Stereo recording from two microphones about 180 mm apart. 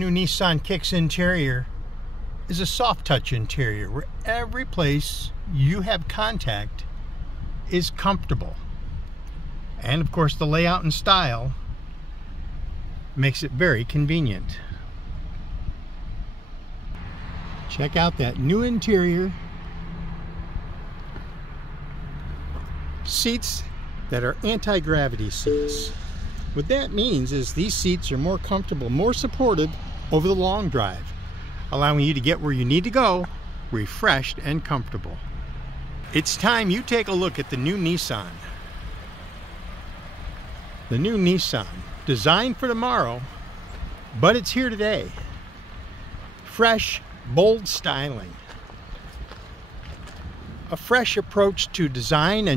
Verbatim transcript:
New Nissan Kicks interior is a soft touch interior where every place you have contact is comfortable. And of course the layout and style makes it very convenient. Check out that new interior. Seats that are anti-gravity seats. What that means is these seats are more comfortable, more supported over the long drive, allowing you to get where you need to go, refreshed and comfortable. It's time you take a look at the new Nissan. The new Nissan, designed for tomorrow, but it's here today. Fresh, bold styling. A fresh approach to design and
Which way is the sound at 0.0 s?
5° right (ahead or behind).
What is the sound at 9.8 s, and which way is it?
Speech, centre (ahead or behind).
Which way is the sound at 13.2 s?
5° right (ahead or behind).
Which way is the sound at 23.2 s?
5° right (ahead or behind).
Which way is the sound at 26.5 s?
35° right (ahead or behind).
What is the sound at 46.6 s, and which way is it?
Speech, 10° right (ahead or behind).